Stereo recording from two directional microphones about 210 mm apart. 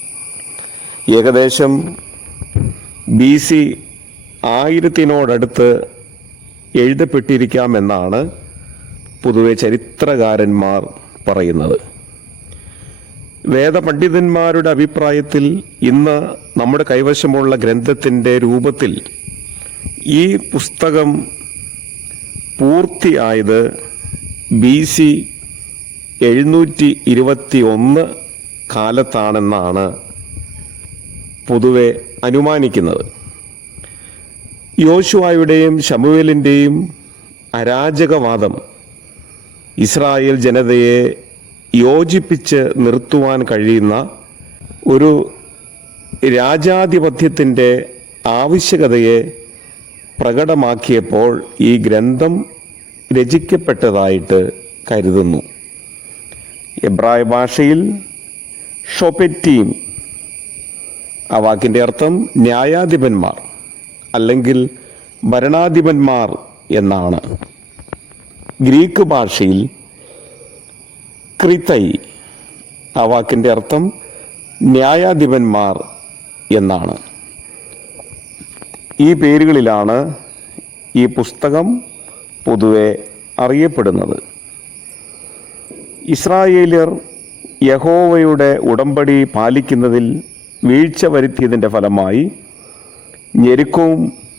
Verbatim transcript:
ഏകദേശം B C ആയിരത്തിനോടടുത്ത് എഴുതപ്പെട്ടിരിക്കാമെന്നാണ് പൊതുവെ ചരിത്രകാരന്മാർ പറയുന്നത്. വേദപണ്ഡിതന്മാരുടെ അഭിപ്രായത്തിൽ ഇന്ന് നമ്മുടെ കൈവശമുള്ള ഗ്രന്ഥത്തിൻ്റെ രൂപത്തിൽ ഈ പുസ്തകം പൂർത്തിയായത് ബി സി എഴുന്നൂറ്റി ഇരുപത്തി ഒന്ന് കാലത്താണെന്നാണ് പൊതുവെ അനുമാനിക്കുന്നത്. യോശുവയുടെയും ശമൂവേലിൻ്റെയും അരാജകവാദം ഇസ്രായേൽ ജനതയെ യോജിപ്പിച്ച് നിർത്തുവാൻ കഴിയുന്ന ഒരു രാജാധിപത്യത്തിൻ്റെ ആവശ്യകതയെ പ്രകടമാക്കിയപ്പോൾ ഈ ഗ്രന്ഥം രചിക്കപ്പെട്ടതായിട്ട് കരുതുന്നു. എബ്രായ ഭാഷയിൽ ഷോപ്പെറ്റീം, ആ വാക്കിൻ്റെ അർത്ഥം ന്യായാധിപന്മാർ അല്ലെങ്കിൽ ഭരണാധിപന്മാർ എന്നാണ്. ഗ്രീക്ക് ഭാഷയിൽ ക്രിതൈ, ആ വാക്കിൻ്റെ അർത്ഥം ന്യായാധിപന്മാർ എന്നാണ്. ഈ പേരുകളിലാണ് ഈ പുസ്തകം പൊതുവെ അറിയപ്പെടുന്നത്. ഇസ്രായേലിയർ യഹോവയുടെ ഉടമ്പടി പാലിക്കുന്നതിൽ വീഴ്ച വരുത്തിയതിൻ്റെ ഫലമായി ഞെരുക്കവും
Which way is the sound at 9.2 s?
40° right (ahead or behind).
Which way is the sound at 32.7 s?
30° right (ahead or behind).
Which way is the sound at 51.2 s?
40° right (ahead or behind).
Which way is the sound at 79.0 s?
5° right (ahead or behind).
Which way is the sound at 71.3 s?
25° right (ahead or behind).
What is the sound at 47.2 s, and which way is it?
A man's voice, 40° right (ahead or behind).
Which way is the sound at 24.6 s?
30° right (ahead or behind).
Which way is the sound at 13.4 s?
40° right (ahead or behind).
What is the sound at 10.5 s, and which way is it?
Speech, 55° right (ahead or behind).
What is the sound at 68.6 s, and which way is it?
Speech, 20° right (ahead or behind).